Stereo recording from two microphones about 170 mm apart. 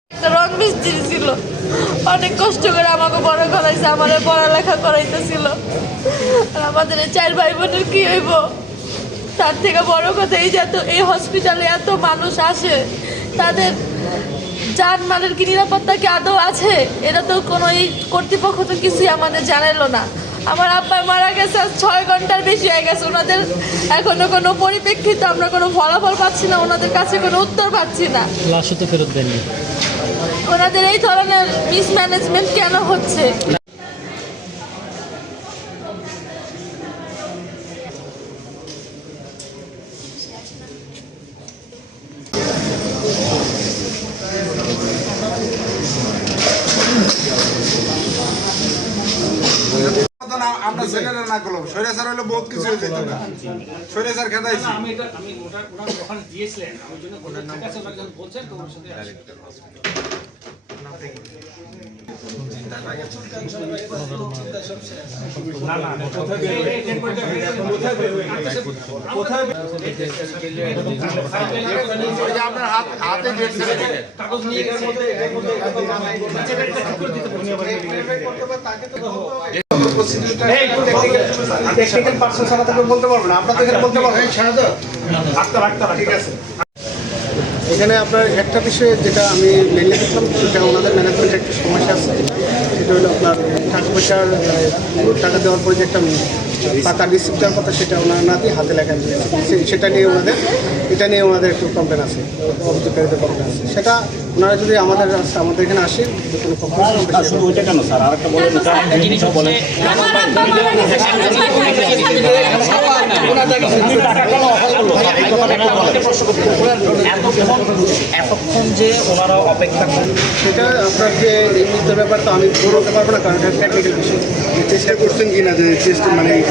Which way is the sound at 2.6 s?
10° left (ahead or behind).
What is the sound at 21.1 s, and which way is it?
A woman's voice, 15° left (ahead or behind).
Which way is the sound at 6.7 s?
15° left (ahead or behind).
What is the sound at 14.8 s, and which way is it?
A woman's voice, 15° left (ahead or behind).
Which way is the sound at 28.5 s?
55° right (ahead or behind).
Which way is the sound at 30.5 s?
15° left (ahead or behind).